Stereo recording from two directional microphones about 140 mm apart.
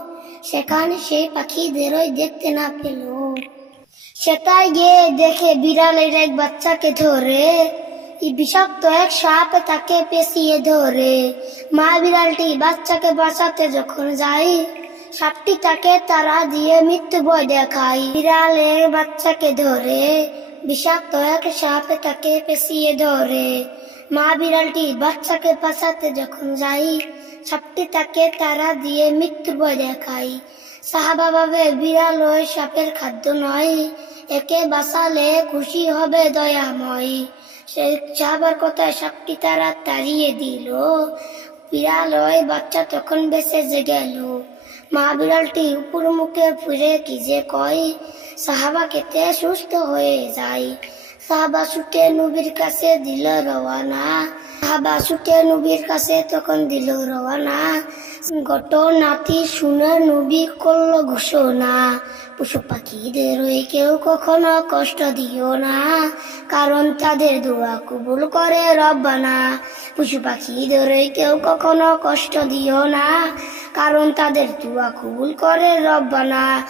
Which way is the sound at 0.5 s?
30° right (ahead or behind).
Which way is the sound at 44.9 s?
25° right (ahead or behind).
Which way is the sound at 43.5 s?
30° right (ahead or behind).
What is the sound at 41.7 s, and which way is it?
Child singing, 30° right (ahead or behind).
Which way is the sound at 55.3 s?
20° right (ahead or behind).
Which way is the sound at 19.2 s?
25° right (ahead or behind).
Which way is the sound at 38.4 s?
35° right (ahead or behind).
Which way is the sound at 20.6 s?
25° right (ahead or behind).